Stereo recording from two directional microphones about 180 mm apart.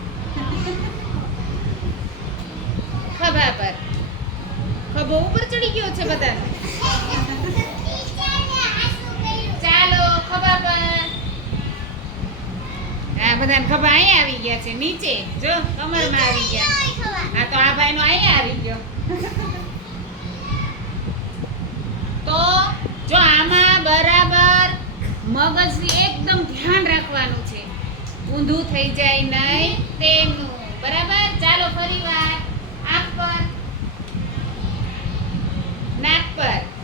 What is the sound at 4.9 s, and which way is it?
A woman's voice, 45° right (ahead or behind).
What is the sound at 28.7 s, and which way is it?
Child singing, 45° right (ahead or behind).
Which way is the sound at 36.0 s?
40° right (ahead or behind).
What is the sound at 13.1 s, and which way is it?
A woman's voice, 40° right (ahead or behind).